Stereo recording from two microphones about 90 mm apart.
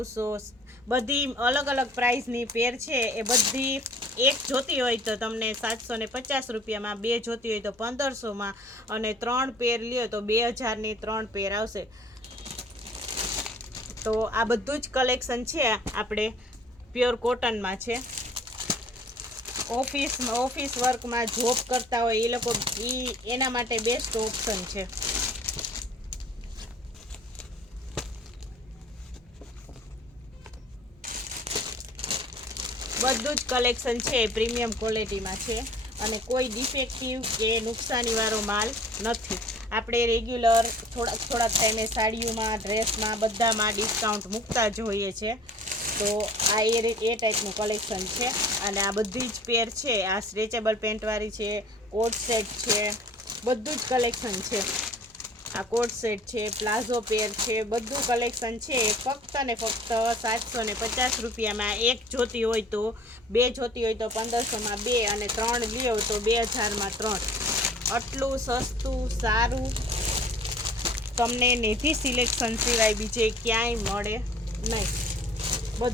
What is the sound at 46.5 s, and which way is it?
Speech, 45° right (ahead or behind).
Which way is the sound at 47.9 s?
45° right (ahead or behind).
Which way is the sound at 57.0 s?
40° right (ahead or behind).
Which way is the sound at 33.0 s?
30° right (ahead or behind).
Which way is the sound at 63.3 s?
35° right (ahead or behind).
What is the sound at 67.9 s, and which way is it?
Speech, 25° right (ahead or behind).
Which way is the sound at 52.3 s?
40° right (ahead or behind).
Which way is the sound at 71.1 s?
30° right (ahead or behind).